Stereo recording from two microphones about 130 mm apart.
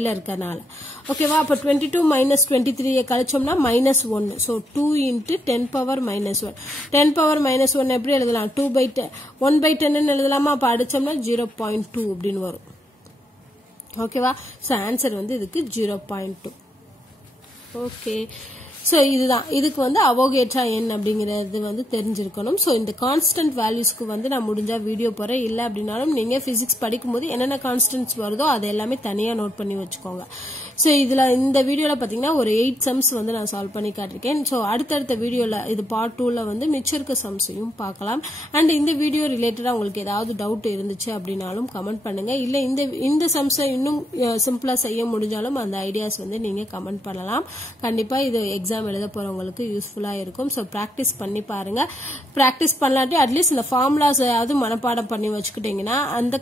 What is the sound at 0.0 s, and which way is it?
A woman's voice, 15° left (ahead or behind).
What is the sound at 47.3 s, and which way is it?
A woman's voice, 20° left (ahead or behind).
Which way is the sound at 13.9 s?
20° left (ahead or behind).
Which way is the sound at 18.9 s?
25° left (ahead or behind).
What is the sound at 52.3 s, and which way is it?
A woman's voice, 15° left (ahead or behind).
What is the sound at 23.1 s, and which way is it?
A woman's voice, 25° left (ahead or behind).